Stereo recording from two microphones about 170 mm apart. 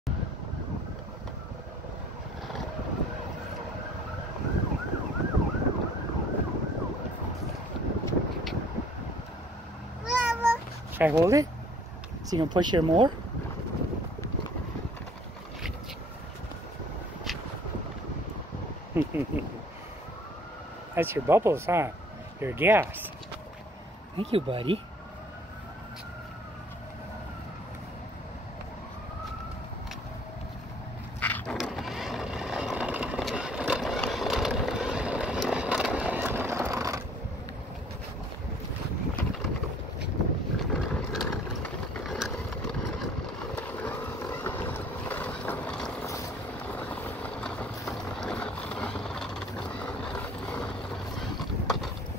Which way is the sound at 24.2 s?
30° right (ahead or behind).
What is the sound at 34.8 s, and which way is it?
Vehicle, 5° right (ahead or behind).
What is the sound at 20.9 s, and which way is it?
Speech, 15° right (ahead or behind).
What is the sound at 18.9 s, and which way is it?
Speech, 10° right (ahead or behind).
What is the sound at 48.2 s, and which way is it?
Vehicle, 5° left (ahead or behind).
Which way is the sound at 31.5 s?
Centre (ahead or behind).